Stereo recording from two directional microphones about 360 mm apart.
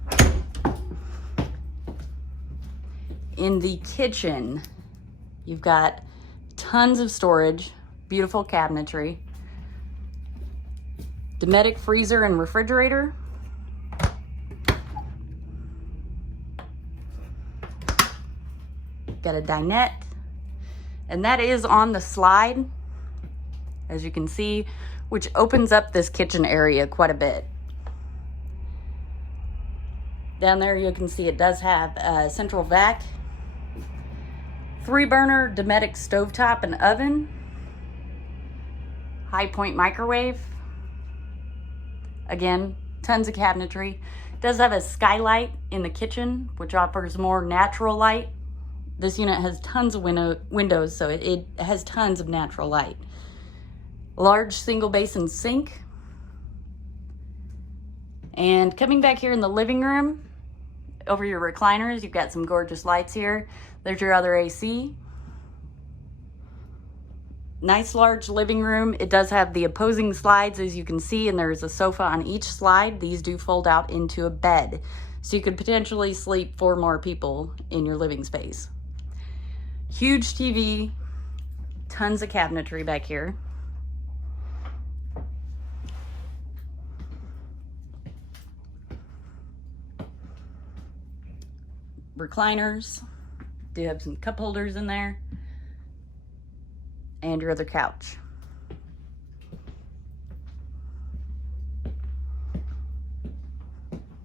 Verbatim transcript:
In the kitchen, you've got tons of storage, beautiful cabinetry, Dometic freezer and refrigerator, got a dinette, and that is on the slide, as you can see, which opens up this kitchen area quite a bit. Down there you can see it does have a central vac, three burner Dometic stovetop and oven, high point microwave. Again, tons of cabinetry. It does have a skylight in the kitchen, which offers more natural light. This unit has tons of window, windows, so it, it has tons of natural light. Large single basin sink. And coming back here in the living room, over your recliners, you've got some gorgeous lights here. There's your other A C. Nice large living room. It does have the opposing slides, as you can see, and there's a sofa on each slide. These do fold out into a bed, so you could potentially sleep four more people in your living space. Huge T V, tons of cabinetry back here. Recliners, do have some cup holders in there, and your other couch.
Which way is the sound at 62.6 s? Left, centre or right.
Centre.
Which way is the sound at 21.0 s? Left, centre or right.
Centre.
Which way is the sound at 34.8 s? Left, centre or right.
Centre.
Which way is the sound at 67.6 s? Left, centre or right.
Centre.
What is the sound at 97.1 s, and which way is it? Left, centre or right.
A woman's voice, centre.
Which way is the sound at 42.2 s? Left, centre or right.
Centre.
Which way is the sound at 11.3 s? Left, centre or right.
Centre.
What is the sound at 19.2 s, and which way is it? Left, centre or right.
Speech, centre.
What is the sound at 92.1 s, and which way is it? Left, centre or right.
A woman's voice, centre.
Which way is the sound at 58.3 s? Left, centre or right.
Centre.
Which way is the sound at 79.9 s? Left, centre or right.
Centre.